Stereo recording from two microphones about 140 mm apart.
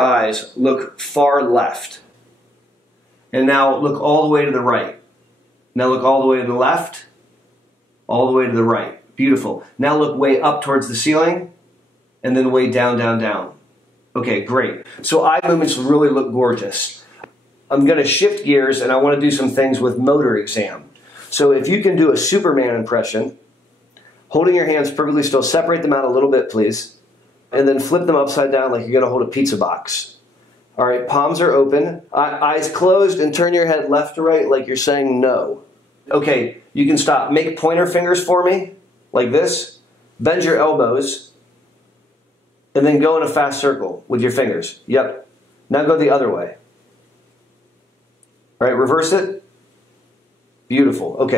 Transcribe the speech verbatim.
Eyes, look far left. And now look all the way to the right. Now look all the way to the left, all the way to the right. Beautiful. Now look way up towards the ceiling, and then way down, down, down. Okay, great. So eye movements really look gorgeous. I'm going to shift gears, and I want to do some things with motor exam. So if you can do a Superman impression, holding your hands perfectly still, separate them out a little bit, please, and then flip them upside down like you're going to hold a pizza box. All right, palms are open, eyes closed, and turn your head left to right like you're saying no. Okay, you can stop. Make pointer fingers for me, like this. Bend your elbows, and then go in a fast circle with your fingers. Yep. Now go the other way. All right, reverse it. Beautiful. Okay.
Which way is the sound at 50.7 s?
20° left (ahead or behind).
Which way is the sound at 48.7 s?
20° left (ahead or behind).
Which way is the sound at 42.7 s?
20° left (ahead or behind).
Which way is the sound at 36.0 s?
15° left (ahead or behind).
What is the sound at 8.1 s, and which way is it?
Speech, centre (ahead or behind).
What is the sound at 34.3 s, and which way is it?
A man's voice, 25° left (ahead or behind).